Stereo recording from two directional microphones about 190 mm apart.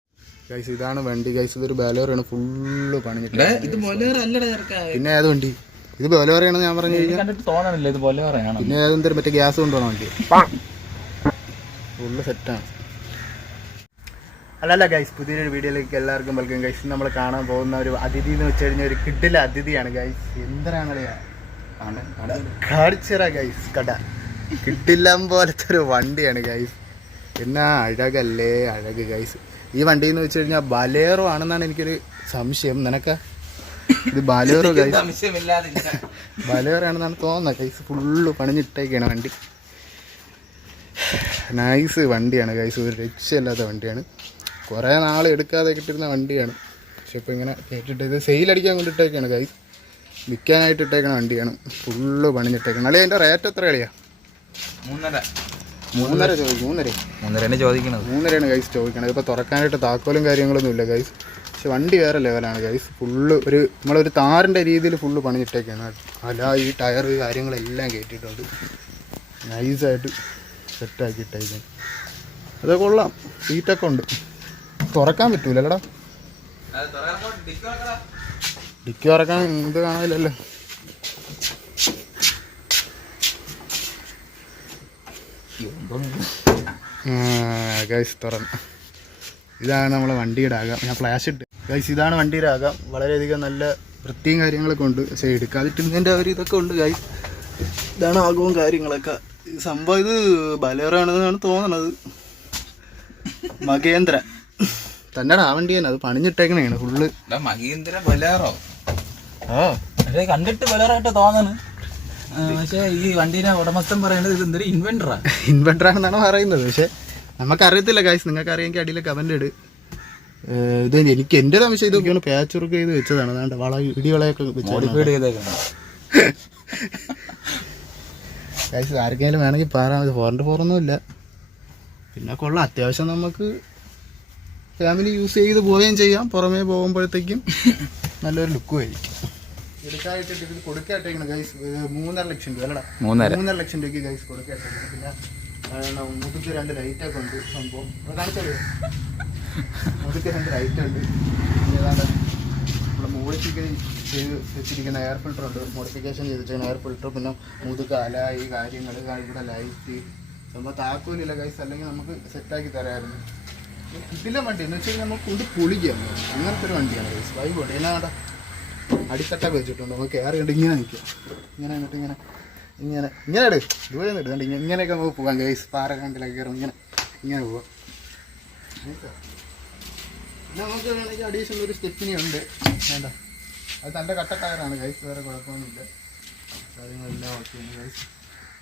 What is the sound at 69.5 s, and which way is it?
Speech, centre (ahead or behind).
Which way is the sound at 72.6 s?
5° right (ahead or behind).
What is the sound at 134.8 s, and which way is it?
Speech, 50° right (ahead or behind).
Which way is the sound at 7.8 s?
40° right (ahead or behind).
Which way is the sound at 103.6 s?
5° right (ahead or behind).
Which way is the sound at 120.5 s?
30° right (ahead or behind).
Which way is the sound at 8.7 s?
25° right (ahead or behind).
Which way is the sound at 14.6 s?
10° right (ahead or behind).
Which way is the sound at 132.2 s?
5° right (ahead or behind).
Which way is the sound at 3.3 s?
60° right (ahead or behind).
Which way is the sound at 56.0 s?
5° left (ahead or behind).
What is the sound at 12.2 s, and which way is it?
Speech, 5° right (ahead or behind).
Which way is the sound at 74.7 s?
15° right (ahead or behind).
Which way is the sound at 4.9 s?
15° right (ahead or behind).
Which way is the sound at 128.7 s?
35° right (ahead or behind).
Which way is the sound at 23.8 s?
15° right (ahead or behind).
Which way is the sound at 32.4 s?
25° right (ahead or behind).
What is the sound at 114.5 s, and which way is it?
Speech, 5° right (ahead or behind).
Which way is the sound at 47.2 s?
35° right (ahead or behind).